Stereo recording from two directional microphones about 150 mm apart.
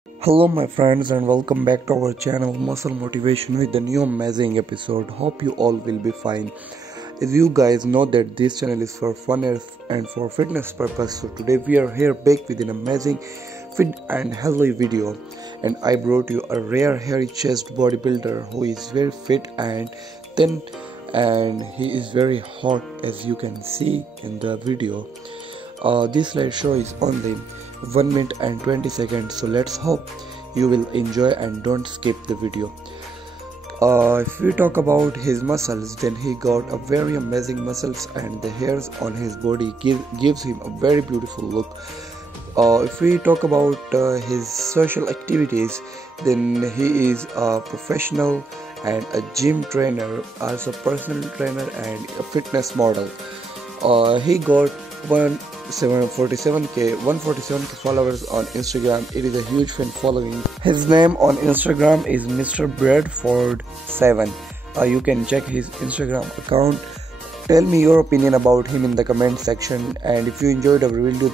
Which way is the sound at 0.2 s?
40° right (ahead or behind).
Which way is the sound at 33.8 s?
15° right (ahead or behind).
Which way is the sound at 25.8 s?
35° right (ahead or behind).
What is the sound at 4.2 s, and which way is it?
Speech, 30° right (ahead or behind).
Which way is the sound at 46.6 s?
15° right (ahead or behind).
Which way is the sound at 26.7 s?
50° right (ahead or behind).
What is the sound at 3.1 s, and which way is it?
Speech, 35° right (ahead or behind).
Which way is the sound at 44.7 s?
15° right (ahead or behind).